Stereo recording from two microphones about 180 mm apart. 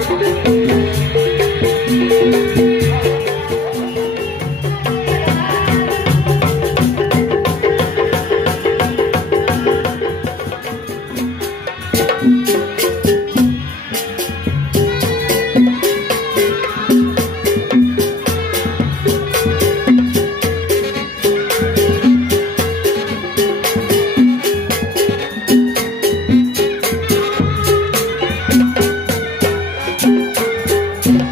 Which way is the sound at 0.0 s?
65° right (ahead or behind).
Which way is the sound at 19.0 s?
45° right (ahead or behind).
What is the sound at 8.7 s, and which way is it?
Music, 40° left (ahead or behind).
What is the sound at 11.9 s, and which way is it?
Music, 60° right (ahead or behind).